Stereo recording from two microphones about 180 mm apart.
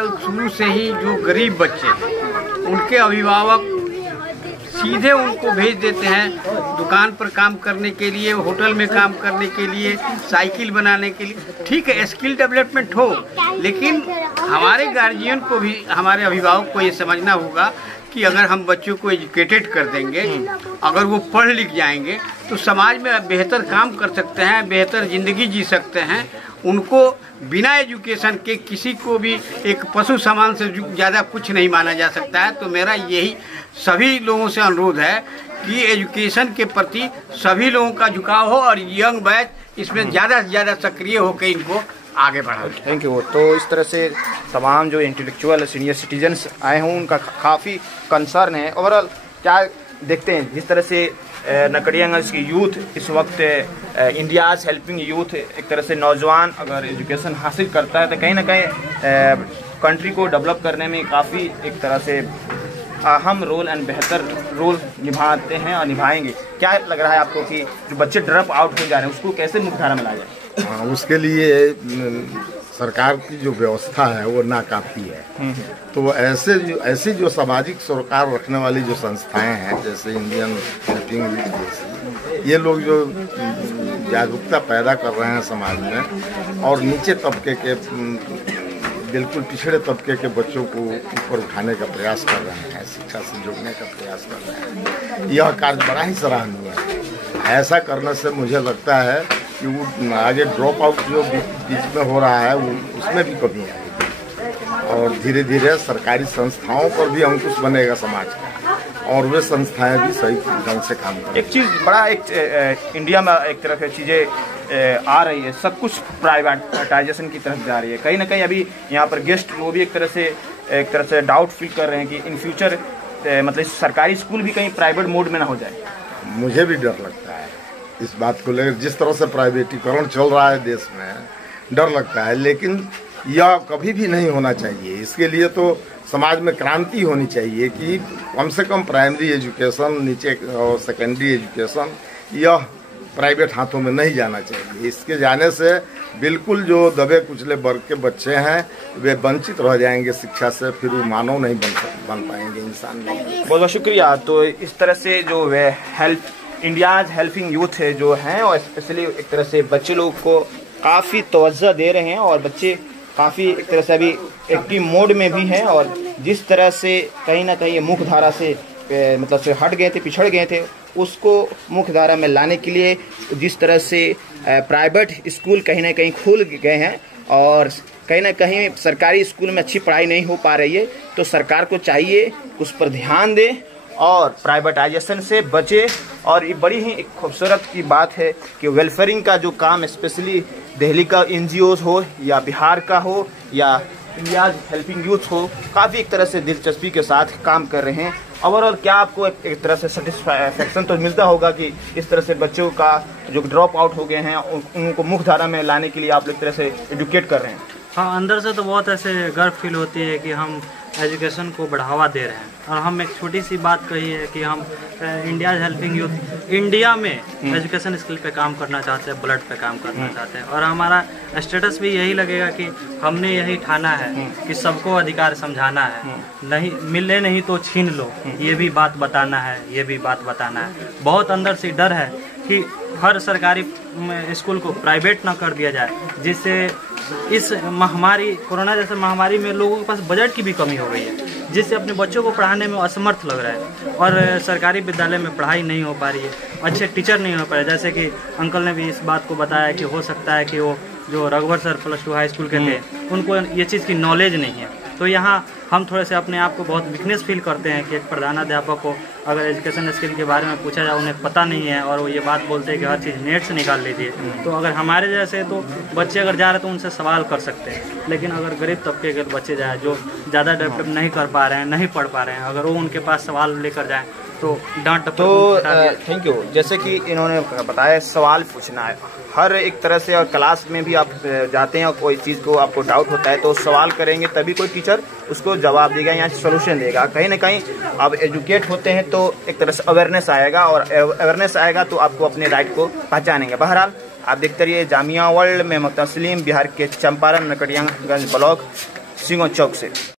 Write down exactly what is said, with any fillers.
शुरू से ही जो गरीब बच्चे उनके अभिभावक सीधे उनको भेज देते हैं दुकान पर काम करने के लिए, होटल में काम करने के लिए, साइकिल बनाने के लिए। ठीक है, स्किल डेवलपमेंट हो, लेकिन हमारे गार्जियन को भी, हमारे अभिभावक को ये समझना होगा कि अगर हम बच्चों को एजुकेटेड कर देंगे, अगर वो पढ़ लिख जाएंगे तो समाज में बेहतर काम कर सकते हैं, बेहतर ज़िंदगी जी सकते हैं। उनको बिना एजुकेशन के किसी को भी एक पशु समान से ज़्यादा कुछ नहीं माना जा सकता है। तो मेरा यही सभी लोगों से अनुरोध है कि एजुकेशन के प्रति सभी लोगों का झुकाव हो और यंग बैच इसमें ज़्यादा से ज़्यादा सक्रिय होकर इनको आगे बढ़ा। Thank you. तो इस तरह से तमाम जो इंटेलेक्चुअल सीनियर सिटीजन्स आए हों उनका काफ़ी कंसर्न है। ओवरऑल क्या देखते हैं जिस तरह से नकड़ियागंज की यूथ इस वक्त इंडियाज़ हेल्पिंग यूथ, एक तरह से नौजवान अगर एजुकेशन हासिल करता है तो कहीं ना कहीं कंट्री को डेवलप करने में काफ़ी एक तरह से अहम रोल एंड बेहतर रोल निभाते हैं और निभाएंगे। क्या लग रहा है आपको कि जो बच्चे ड्रॉप आउट हो जा रहे हैं उसको कैसे मुख्यधारा में लाया जाए? हाँ, उसके लिए सरकार की जो व्यवस्था है वो नाकाफी है। तो ऐसे जो ऐसी जो सामाजिक सरोकार रखने वाली जो संस्थाएं हैं जैसे इंडियन हेल्पिंग यूथ जैसी, ये लोग जो जागरूकता पैदा कर रहे हैं समाज में और नीचे तबके के, बिल्कुल पिछड़े तबके के बच्चों को ऊपर उठाने का प्रयास कर रहे हैं, शिक्षा से जोड़ने का प्रयास कर रहे हैं, यह कार्य बड़ा ही सराहनीय है। ऐसा करने से मुझे लगता है कि वो आगे ड्रॉप आउट जो बीच में हो रहा है वो उसमें भी कमी आएगी और धीरे धीरे सरकारी संस्थाओं पर भी अंकुश बनेगा समाज का और वे संस्थाएं भी सही ढंग से काम करें। एक चीज़ बड़ा एक ए, इंडिया में एक तरह की चीज़ें आ रही है, सब कुछ प्राइवेटाइजेशन की तरफ जा रही है। कहीं ना कहीं अभी यहाँ पर गेस्ट वो भी एक तरह से एक तरह से डाउट फील कर रहे हैं कि इन फ्यूचर मतलब सरकारी स्कूल भी कहीं प्राइवेट मोड में ना हो जाए। मुझे भी डर लगता है इस बात को लेकर, जिस तरह से प्राइवेटीकरण चल रहा है देश में, डर लगता है। लेकिन यह कभी भी नहीं होना चाहिए। इसके लिए तो समाज में क्रांति होनी चाहिए कि कम से कम प्राइमरी एजुकेशन नीचे और सेकेंडरी एजुकेशन यह प्राइवेट हाथों में नहीं जाना चाहिए। इसके जाने से बिल्कुल जो दबे कुचले वर्ग के बच्चे हैं वे वंचित रह जाएंगे शिक्षा से, फिर वो मानव नहीं बन बन पाएंगे। बहुत बहुत शुक्रिया। तो इस तरह से जो है हेल्प इंडियाज हेल्पिंग यूथ है जो हैं, और स्पेशली एक तरह से बच्चे लोग को काफ़ी तवज्जो दे रहे हैं, और बच्चे काफ़ी एक तरह से अभी एक्टिव मोड में भी हैं, और जिस तरह से कहीं ना कहीं मुख्य धारा से मतलब से हट गए थे, पिछड़ गए थे, उसको मुख्य धारा में लाने के लिए जिस तरह से प्राइवेट स्कूल कहीं ना कहीं खुल गए हैं, और कहीं ना कहीं सरकारी स्कूल में अच्छी पढ़ाई नहीं हो पा रही है, तो सरकार को चाहिए उस पर ध्यान दे और प्राइवेटाइजेशन से बचे। और ये बड़ी ही एक खूबसूरत की बात है कि वेलफेयरिंग का जो काम स्पेशली दिल्ली का एनजीओज हो या बिहार का हो या इंडियाज हेल्पिंग यूथ हो, काफ़ी एक तरह से दिलचस्पी के साथ काम कर रहे हैं। ओवरऑल क्या आपको एक, एक तरह से सेटिस्फैक्शन तो मिलता होगा कि इस तरह से बच्चों का जो ड्रॉप आउट हो गए हैं उनको मुख्य धारा में लाने के लिए आप एक तरह से एजुकेट कर रहे हैं। हाँ, अंदर से तो बहुत ऐसे गर्व फील होती है कि हम एजुकेशन को बढ़ावा दे रहे हैं। और हम एक छोटी सी बात कही है कि हम इंडिया हेल्पिंग यूथ इंडिया में एजुकेशन स्किल पे काम करना चाहते हैं, ब्लड पे काम करना चाहते हैं, और हमारा स्टेटस भी यही लगेगा कि हमने यही ठाना है कि सबको अधिकार समझाना है, नहीं मिले नहीं तो छीन लो, ये भी बात बताना है, ये भी बात बताना है। बहुत अंदर से डर है कि हर सरकारी स्कूल को प्राइवेट ना कर दिया जाए, जिससे इस महामारी कोरोना जैसे महामारी में लोगों के पास बजट की भी कमी हो गई है, जिससे अपने बच्चों को पढ़ाने में असमर्थ लग रहा है, और सरकारी विद्यालय में पढ़ाई नहीं हो पा रही है, अच्छे टीचर नहीं हो पा रहे। जैसे कि अंकल ने भी इस बात को बताया कि हो सकता है कि वो जो रघुवर sir plus two high school के थे उनको ये चीज़ की नॉलेज नहीं है। तो यहाँ हम थोड़े से अपने आप को बहुत वीकनेस फील करते हैं कि एक प्रधानाध्यापक को अगर एजुकेशन स्किल के बारे में पूछा जाए उन्हें पता नहीं है, और वो ये बात बोलते हैं कि हर चीज़ नेट से निकाल लीजिए। तो अगर हमारे जैसे तो बच्चे अगर जा रहे तो उनसे सवाल कर सकते हैं, लेकिन अगर गरीब तबके के बच्चे जाए जो ज़्यादा डेवलप नहीं कर पा रहे हैं, नहीं पढ़ पा रहे हैं, अगर वो उनके पास सवाल लेकर जाएँ तो डांट। तो थैंक यू। जैसे कि इन्होंने बताया सवाल पूछना है हर एक तरह से, और क्लास में भी आप जाते हैं और कोई चीज़ को आपको डाउट होता है तो सवाल करेंगे तभी कोई टीचर उसको जवाब देगा या सोल्यूशन देगा। कहीं ना कहीं आप एजुकेट होते हैं तो एक तरह से अवेयरनेस आएगा, और अवेयरनेस आएगा तो आपको अपने राइट को पहचानेंगे। बहरहाल आप देखते रहिए जामिया वर्ल्ड में। मक्ता सलीम, बिहार के चंपारण नरकटियागंज ब्लॉक, सिंगो चौक से।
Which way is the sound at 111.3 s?
35° right (ahead or behind).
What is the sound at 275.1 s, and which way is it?
Speech, 35° right (ahead or behind).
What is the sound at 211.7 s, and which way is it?
A man's voice, 5° left (ahead or behind).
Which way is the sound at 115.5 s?
10° right (ahead or behind).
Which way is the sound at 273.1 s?
Centre (ahead or behind).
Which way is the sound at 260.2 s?
5° left (ahead or behind).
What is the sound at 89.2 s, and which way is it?
A man's voice, 5° right (ahead or behind).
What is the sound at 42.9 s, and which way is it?
Speech, 30° right (ahead or behind).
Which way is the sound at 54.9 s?
5° right (ahead or behind).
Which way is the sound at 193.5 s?
25° right (ahead or behind).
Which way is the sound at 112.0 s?
15° right (ahead or behind).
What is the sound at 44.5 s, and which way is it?
Speech, 10° right (ahead or behind).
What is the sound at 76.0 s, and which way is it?
A man's voice, 5° right (ahead or behind).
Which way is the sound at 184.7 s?
15° right (ahead or behind).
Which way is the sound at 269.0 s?
5° left (ahead or behind).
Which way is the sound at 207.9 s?
5° right (ahead or behind).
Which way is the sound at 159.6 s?
35° right (ahead or behind).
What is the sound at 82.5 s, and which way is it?
A man's voice, centre (ahead or behind).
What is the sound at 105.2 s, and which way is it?
A man's voice, 5° right (ahead or behind).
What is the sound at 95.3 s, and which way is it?
A man's voice, 5° right (ahead or behind).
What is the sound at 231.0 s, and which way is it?
Speech, 5° left (ahead or behind).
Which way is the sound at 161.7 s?
40° right (ahead or behind).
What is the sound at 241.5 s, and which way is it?
A man's voice, 5° left (ahead or behind).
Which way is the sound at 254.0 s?
5° left (ahead or behind).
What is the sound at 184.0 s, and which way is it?
A man's voice, 20° right (ahead or behind).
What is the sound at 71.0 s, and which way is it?
A man's voice, centre (ahead or behind).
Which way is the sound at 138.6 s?
5° right (ahead or behind).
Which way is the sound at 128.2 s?
5° right (ahead or behind).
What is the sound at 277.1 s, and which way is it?
Speech, 15° right (ahead or behind).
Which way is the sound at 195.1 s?
20° right (ahead or behind).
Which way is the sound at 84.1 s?
Centre (ahead or behind).